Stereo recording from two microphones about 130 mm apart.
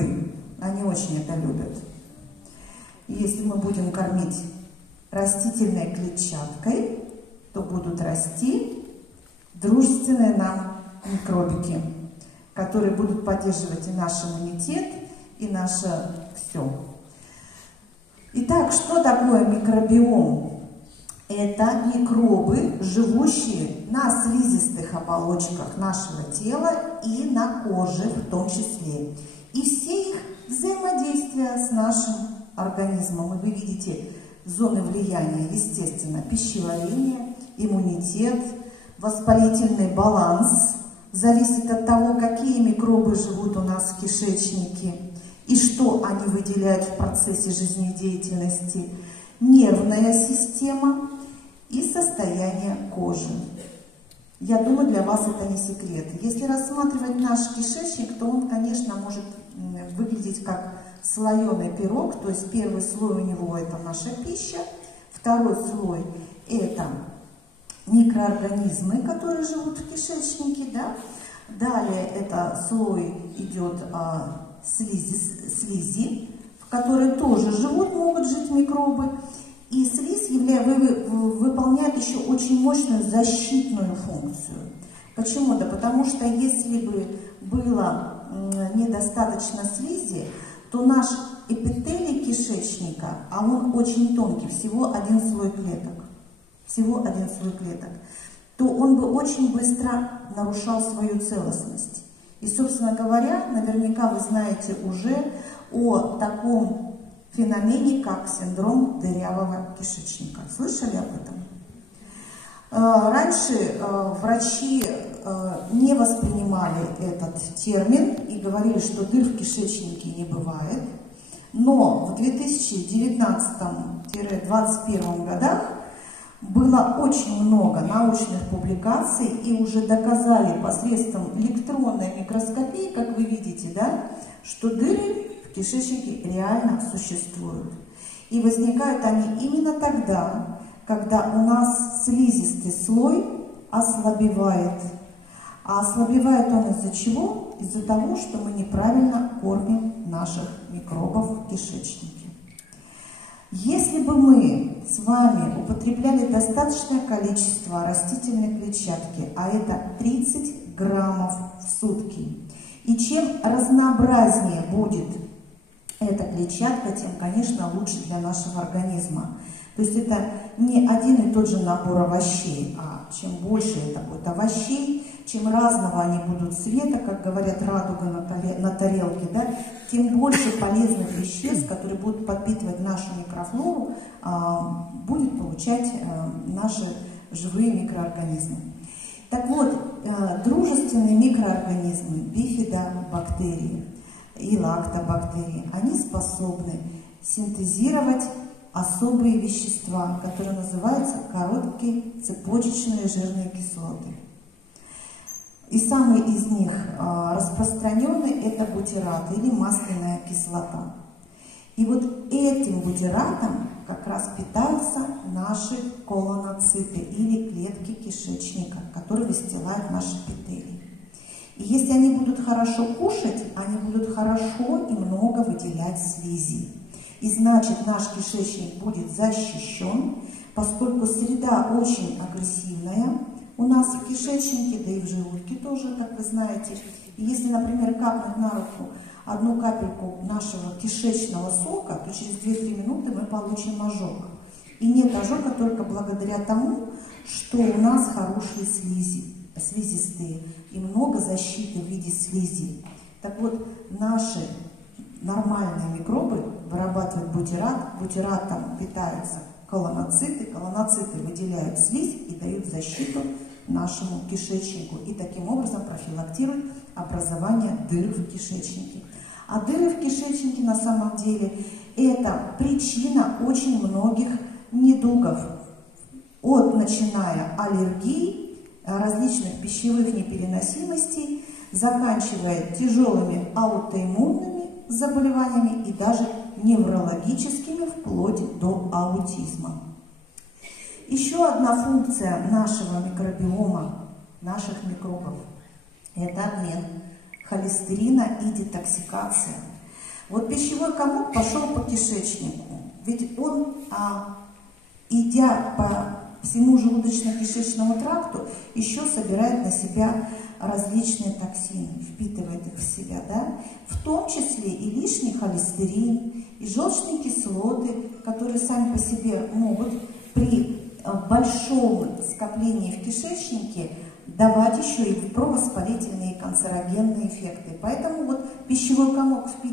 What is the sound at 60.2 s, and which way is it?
A woman's voice, 30° left (ahead or behind).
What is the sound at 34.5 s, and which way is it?
A woman's voice, 30° left (ahead or behind).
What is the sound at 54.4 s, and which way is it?
A woman's voice, 35° left (ahead or behind).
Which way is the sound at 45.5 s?
30° left (ahead or behind).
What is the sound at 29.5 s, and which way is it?
A woman's voice, 30° left (ahead or behind).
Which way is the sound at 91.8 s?
30° left (ahead or behind).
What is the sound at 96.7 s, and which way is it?
Speech, 30° left (ahead or behind).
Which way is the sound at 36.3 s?
30° left (ahead or behind).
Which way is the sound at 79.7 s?
30° left (ahead or behind).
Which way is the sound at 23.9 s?
30° left (ahead or behind).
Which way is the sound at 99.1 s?
30° left (ahead or behind).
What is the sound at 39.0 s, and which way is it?
A woman's voice, 30° left (ahead or behind).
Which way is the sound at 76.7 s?
30° left (ahead or behind).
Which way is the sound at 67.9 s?
30° left (ahead or behind).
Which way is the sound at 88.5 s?
30° left (ahead or behind).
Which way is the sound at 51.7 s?
35° left (ahead or behind).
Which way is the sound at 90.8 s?
30° left (ahead or behind).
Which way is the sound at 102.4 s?
30° left (ahead or behind).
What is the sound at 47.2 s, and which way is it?
Music, 30° left (ahead or behind).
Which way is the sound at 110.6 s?
30° left (ahead or behind).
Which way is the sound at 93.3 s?
30° left (ahead or behind).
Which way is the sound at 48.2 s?
35° left (ahead or behind).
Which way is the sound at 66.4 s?
35° left (ahead or behind).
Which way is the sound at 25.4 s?
25° left (ahead or behind).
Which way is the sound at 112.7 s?
25° left (ahead or behind).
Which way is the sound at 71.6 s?
30° left (ahead or behind).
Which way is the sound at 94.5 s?
30° left (ahead or behind).